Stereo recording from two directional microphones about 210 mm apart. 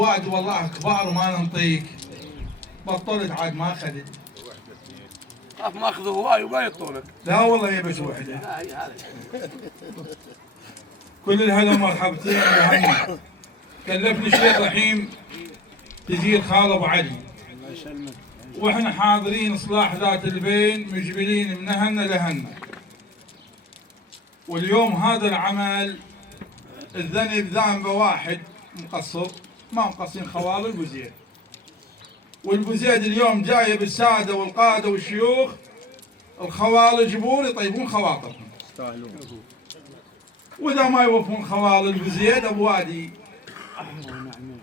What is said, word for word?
وعد والله كبار وما ننطيك. بطلت عاد ما اخذت. خاف ماخذه هواي وما يطولك. لا والله هي بس وحده. لا هي هذه. كل الهلا مرحبتين وهنا. كلفني الشيخ رحيم تزير خال ابو علي. الله يسلمك. واحنا حاضرين اصلاح ذات البين مجبلين من هنا لهنا. واليوم هذا العمل الذنب ذنب واحد مقصر، ما مقصرين خوال البوزيد. والبوزيد اليوم جايه بالساده والقاده والشيوخ الخوال جبور يطيبون خواطرهم. يستاهلون. واذا ما يوفون خوال البوزيد ابو وادي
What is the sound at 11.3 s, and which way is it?
A man's voice, 55° left (ahead or behind).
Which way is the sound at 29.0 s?
45° left (ahead or behind).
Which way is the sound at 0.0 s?
45° left (ahead or behind).